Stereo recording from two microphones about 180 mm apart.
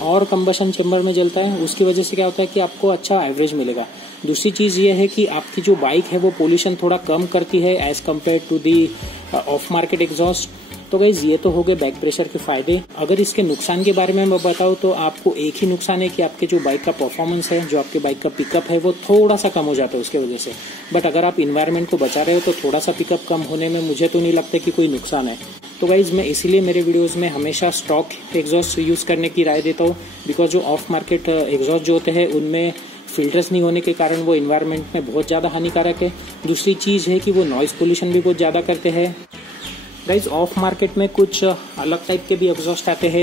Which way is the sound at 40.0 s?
20° left (ahead or behind).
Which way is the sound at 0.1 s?
30° left (ahead or behind).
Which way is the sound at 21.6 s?
35° left (ahead or behind).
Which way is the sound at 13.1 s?
35° left (ahead or behind).